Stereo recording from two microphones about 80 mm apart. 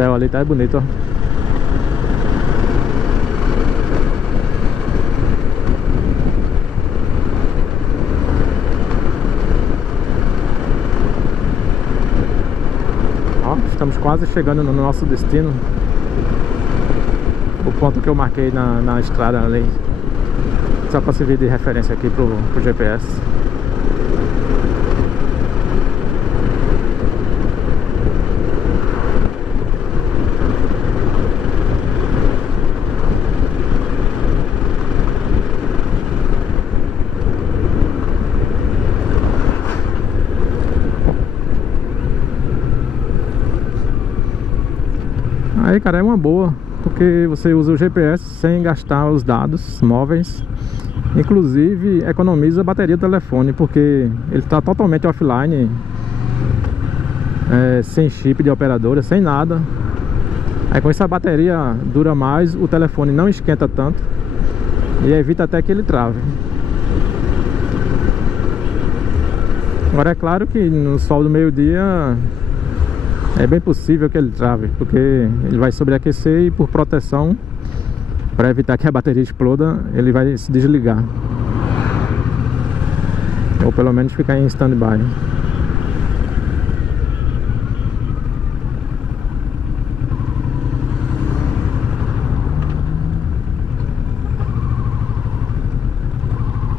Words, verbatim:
O, ali tá bonito, ó. Ó, estamos quase chegando no nosso destino. O ponto que eu marquei na, na estrada ali, só para servir de referência aqui pro, pro G P S. Aí, cara, é uma boa, porque você usa o G P S sem gastar os dados móveis. Inclusive economiza a bateria do telefone, porque ele está totalmente offline, é, sem chip de operadora, sem nada. Aí com isso a bateria dura mais, o telefone não esquenta tanto e evita até que ele trave. Agora é claro que no sol do meio-dia é bem possível que ele trave, porque ele vai sobreaquecer e por proteção, para evitar que a bateria exploda, ele vai se desligar. Ou pelo menos ficar em stand-by.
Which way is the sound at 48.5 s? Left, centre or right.
Right.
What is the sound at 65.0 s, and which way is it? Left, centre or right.
Speech, right.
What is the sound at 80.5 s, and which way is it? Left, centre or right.
Speech, right.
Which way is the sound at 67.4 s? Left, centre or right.
Centre.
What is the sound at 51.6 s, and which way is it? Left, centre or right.
Speech, right.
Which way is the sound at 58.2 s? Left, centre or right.
Right.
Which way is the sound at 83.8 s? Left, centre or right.
Right.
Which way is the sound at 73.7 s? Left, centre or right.
Right.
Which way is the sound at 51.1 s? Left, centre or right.
Centre.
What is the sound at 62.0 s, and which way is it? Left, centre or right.
Speech, right.